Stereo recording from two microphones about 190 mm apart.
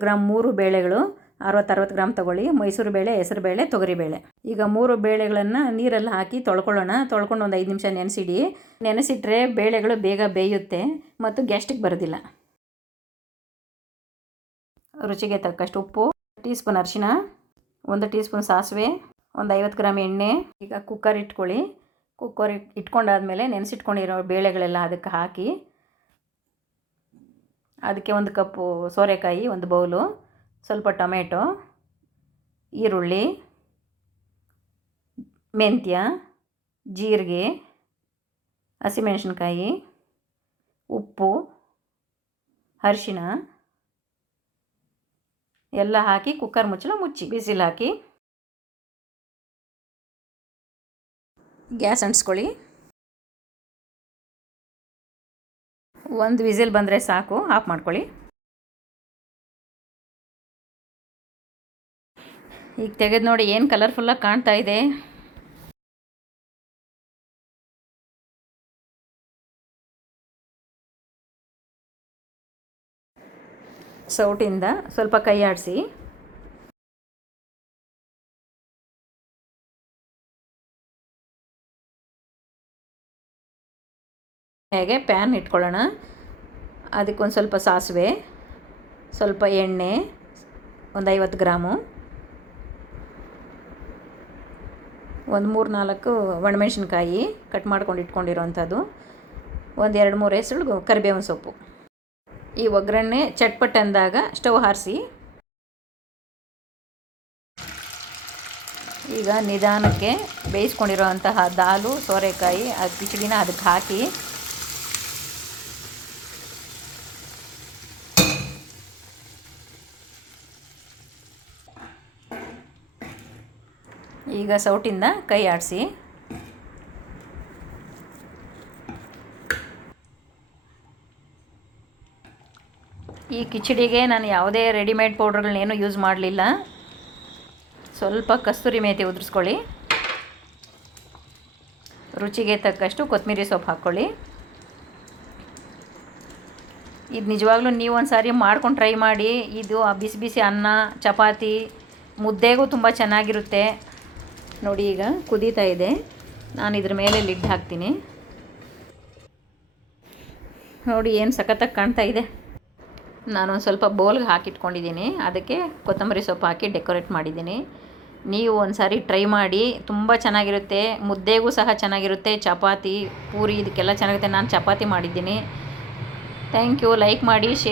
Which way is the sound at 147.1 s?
5° right (ahead or behind).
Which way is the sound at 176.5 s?
10° right (ahead or behind).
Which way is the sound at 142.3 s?
5° right (ahead or behind).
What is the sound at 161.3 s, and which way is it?
A woman's voice, centre (ahead or behind).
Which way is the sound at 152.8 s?
5° right (ahead or behind).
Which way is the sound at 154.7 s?
30° right (ahead or behind).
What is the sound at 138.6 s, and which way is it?
A woman's voice, centre (ahead or behind).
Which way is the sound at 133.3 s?
5° right (ahead or behind).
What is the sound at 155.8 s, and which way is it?
A woman's voice, 10° left (ahead or behind).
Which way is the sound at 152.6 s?
25° right (ahead or behind).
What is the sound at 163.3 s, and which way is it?
A woman's voice, 5° right (ahead or behind).